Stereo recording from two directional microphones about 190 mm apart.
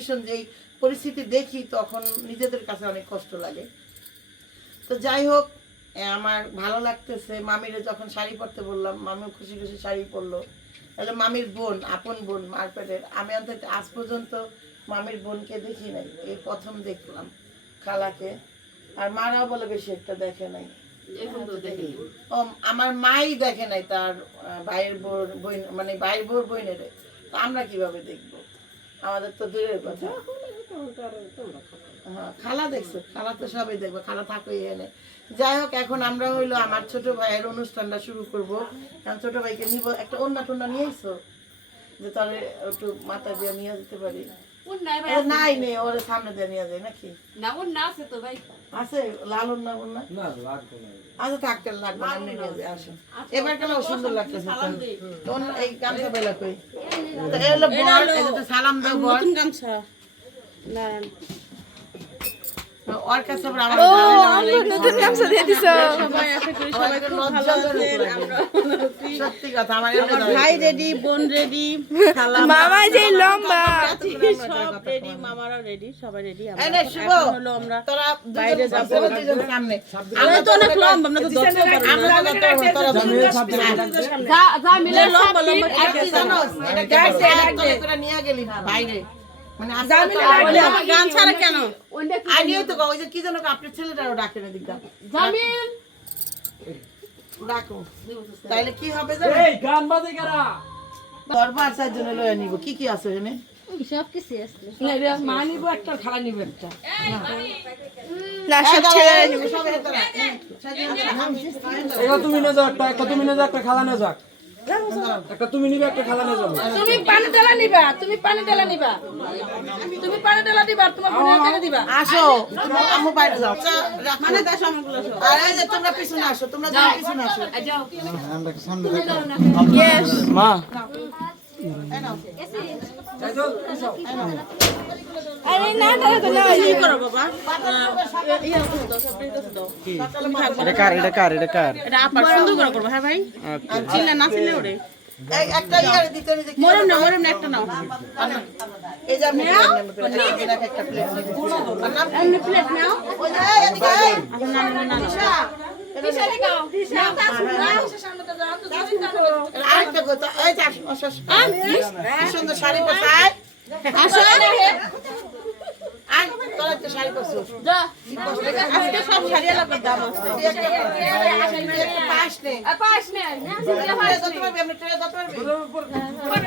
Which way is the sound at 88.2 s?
5° left (ahead or behind).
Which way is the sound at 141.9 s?
70° right (ahead or behind).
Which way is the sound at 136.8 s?
75° right (ahead or behind).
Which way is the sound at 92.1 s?
5° right (ahead or behind).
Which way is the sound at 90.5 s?
75° right (ahead or behind).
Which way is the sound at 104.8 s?
20° left (ahead or behind).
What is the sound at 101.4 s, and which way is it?
A woman's voice, 15° left (ahead or behind).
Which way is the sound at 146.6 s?
70° right (ahead or behind).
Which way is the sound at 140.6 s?
20° right (ahead or behind).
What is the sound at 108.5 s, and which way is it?
Speech, 20° right (ahead or behind).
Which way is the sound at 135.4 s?
35° right (ahead or behind).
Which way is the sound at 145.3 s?
Centre (ahead or behind).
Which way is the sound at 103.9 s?
55° left (ahead or behind).